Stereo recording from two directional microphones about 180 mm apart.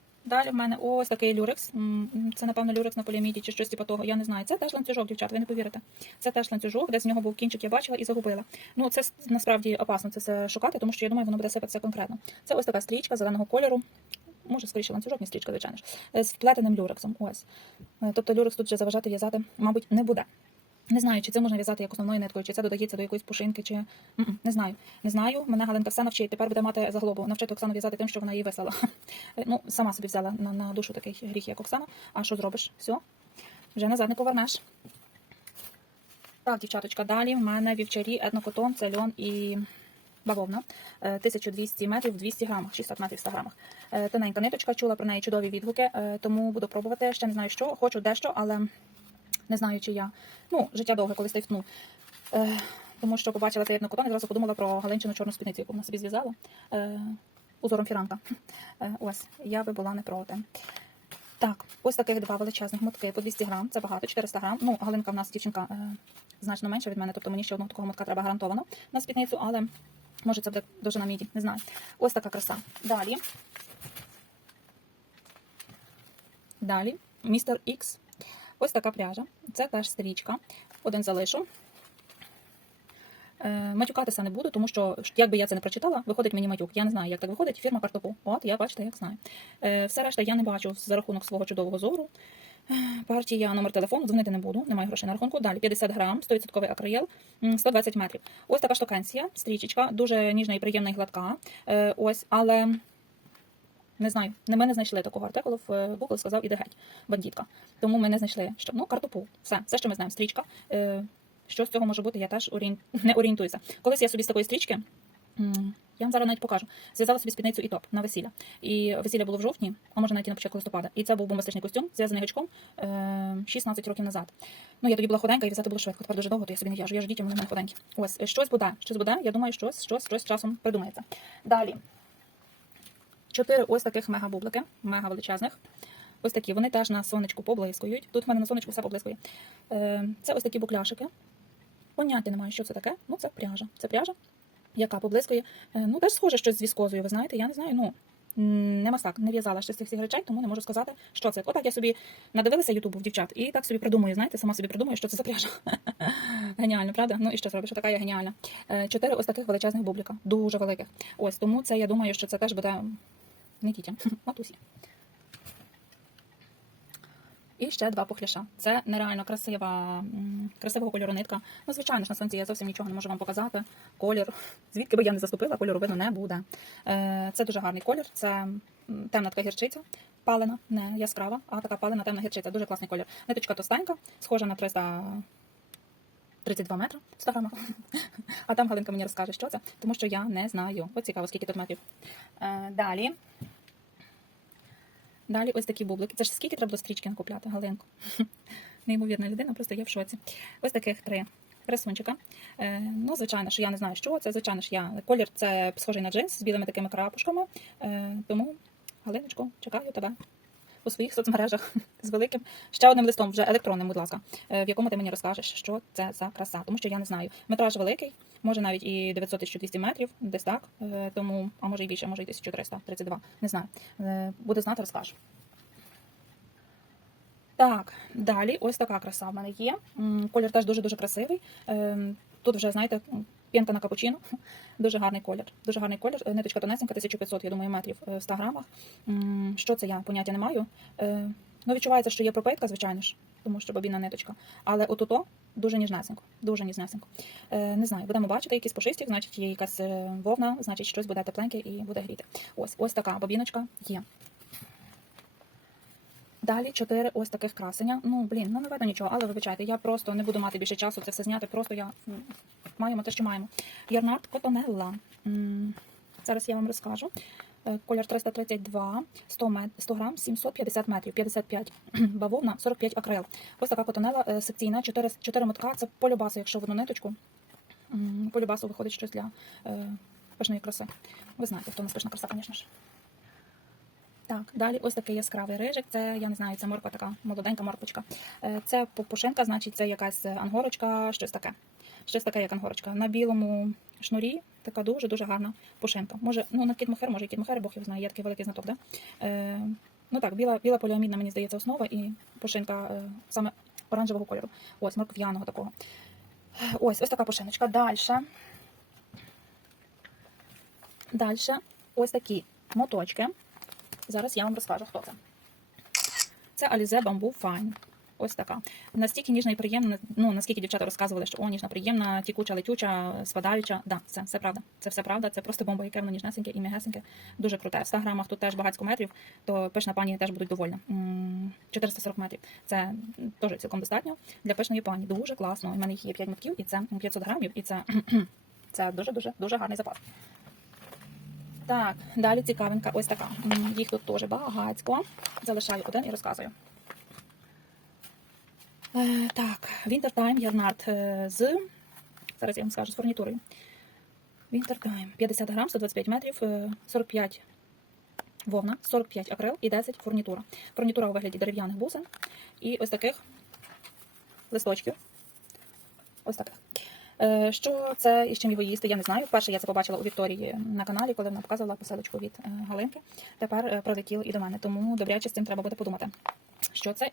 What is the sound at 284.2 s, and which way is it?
Speech, 25° right (ahead or behind).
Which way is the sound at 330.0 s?
35° right (ahead or behind).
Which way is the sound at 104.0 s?
25° right (ahead or behind).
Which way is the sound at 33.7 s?
35° right (ahead or behind).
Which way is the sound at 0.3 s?
15° right (ahead or behind).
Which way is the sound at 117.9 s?
30° right (ahead or behind).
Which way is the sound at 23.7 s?
30° right (ahead or behind).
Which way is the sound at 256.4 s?
20° right (ahead or behind).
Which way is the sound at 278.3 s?
25° right (ahead or behind).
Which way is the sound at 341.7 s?
25° right (ahead or behind).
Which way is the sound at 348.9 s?
30° right (ahead or behind).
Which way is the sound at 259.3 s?
25° right (ahead or behind).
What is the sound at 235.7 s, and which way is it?
A woman's voice, 30° right (ahead or behind).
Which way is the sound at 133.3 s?
20° right (ahead or behind).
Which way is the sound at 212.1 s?
25° right (ahead or behind).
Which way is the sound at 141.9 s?
30° right (ahead or behind).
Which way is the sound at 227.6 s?
35° right (ahead or behind).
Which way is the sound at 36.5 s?
25° right (ahead or behind).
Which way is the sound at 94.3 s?
35° right (ahead or behind).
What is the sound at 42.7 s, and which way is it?
Speech, 15° right (ahead or behind).